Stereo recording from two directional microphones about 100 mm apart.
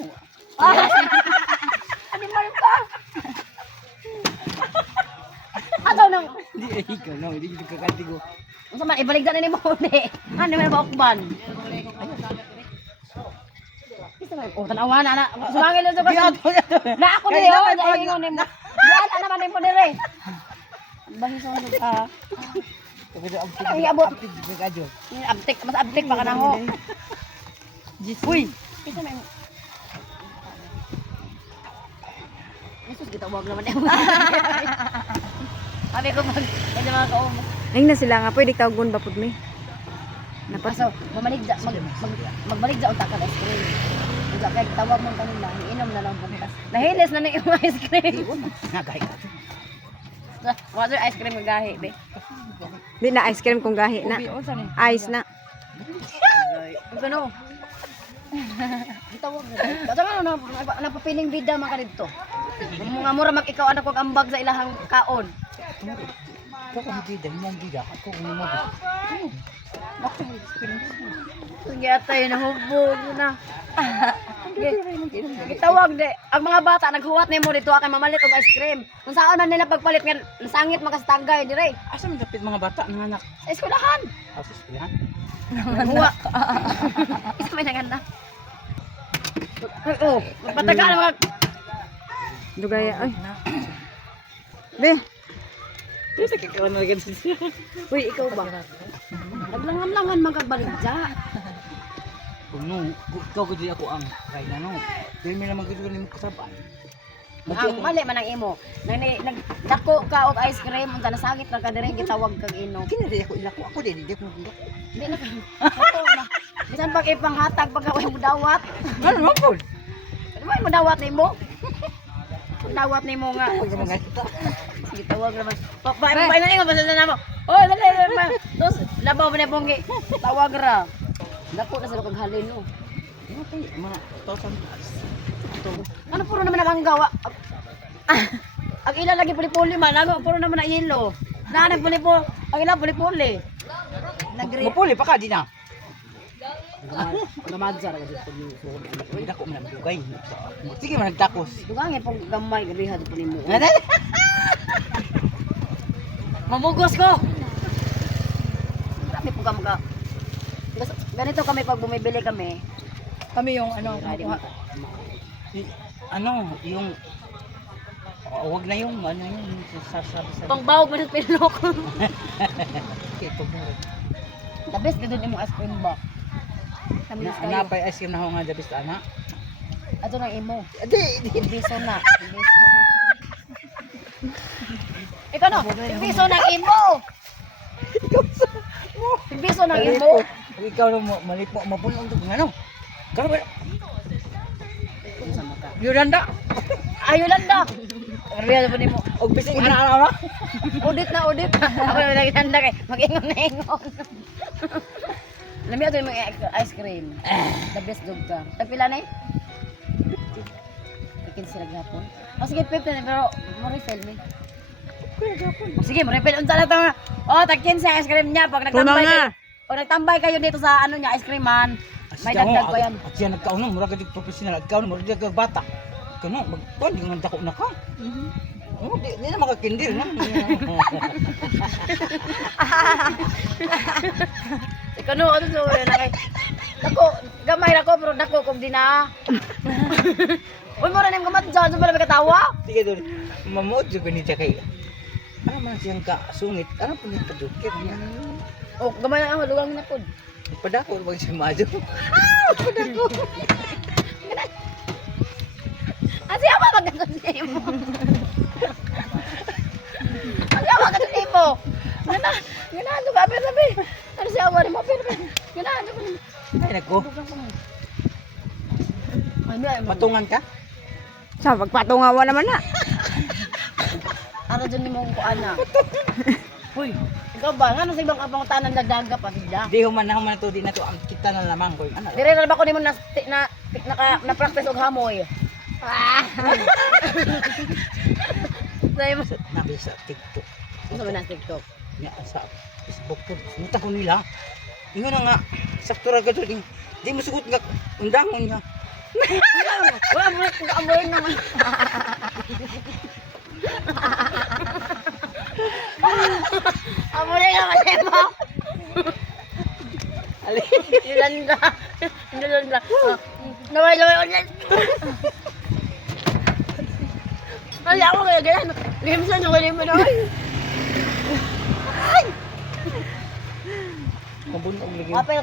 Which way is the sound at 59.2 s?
20° left (ahead or behind).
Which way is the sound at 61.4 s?
Centre (ahead or behind).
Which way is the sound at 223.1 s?
45° left (ahead or behind).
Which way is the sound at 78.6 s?
15° left (ahead or behind).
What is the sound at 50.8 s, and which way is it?
Speech, centre (ahead or behind).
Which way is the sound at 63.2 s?
10° left (ahead or behind).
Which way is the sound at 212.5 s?
25° left (ahead or behind).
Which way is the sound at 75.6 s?
10° left (ahead or behind).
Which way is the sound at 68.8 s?
25° left (ahead or behind).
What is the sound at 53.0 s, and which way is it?
A woman's voice, 10° left (ahead or behind).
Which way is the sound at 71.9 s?
20° left (ahead or behind).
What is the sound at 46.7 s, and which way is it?
A woman's voice, 10° left (ahead or behind).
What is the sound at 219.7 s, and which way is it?
A woman's voice, 25° left (ahead or behind).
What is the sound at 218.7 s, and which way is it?
Speech, 5° left (ahead or behind).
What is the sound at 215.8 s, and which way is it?
A woman's voice, 20° left (ahead or behind).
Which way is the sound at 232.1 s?
15° left (ahead or behind).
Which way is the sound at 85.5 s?
20° left (ahead or behind).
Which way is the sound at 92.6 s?
25° left (ahead or behind).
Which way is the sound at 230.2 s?
15° left (ahead or behind).